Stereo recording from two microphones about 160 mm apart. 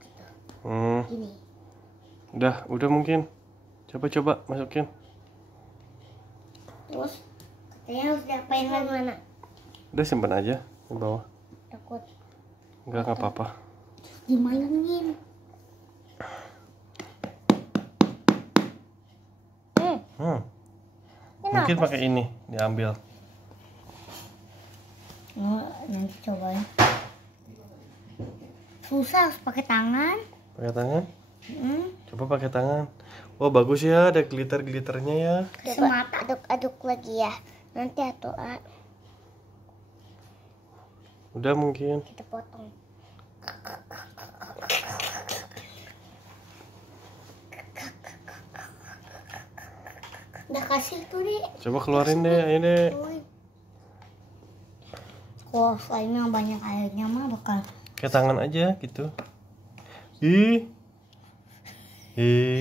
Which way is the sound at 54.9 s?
Centre (ahead or behind).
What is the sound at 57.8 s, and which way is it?
Speech, 5° left (ahead or behind).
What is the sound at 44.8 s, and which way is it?
Music, 10° right (ahead or behind).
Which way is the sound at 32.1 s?
Centre (ahead or behind).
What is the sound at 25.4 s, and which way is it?
A woman's voice, 40° left (ahead or behind).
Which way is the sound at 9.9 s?
15° right (ahead or behind).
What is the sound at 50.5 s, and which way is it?
A child's voice, 35° left (ahead or behind).